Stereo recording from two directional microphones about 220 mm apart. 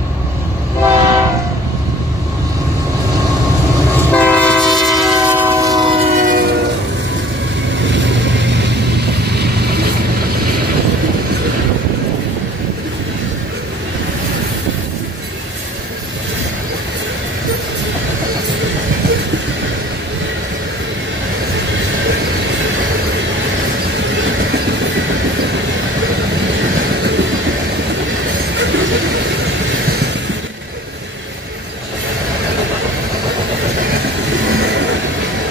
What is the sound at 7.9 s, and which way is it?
Vehicle, 55° right (ahead or behind).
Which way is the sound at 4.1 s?
5° left (ahead or behind).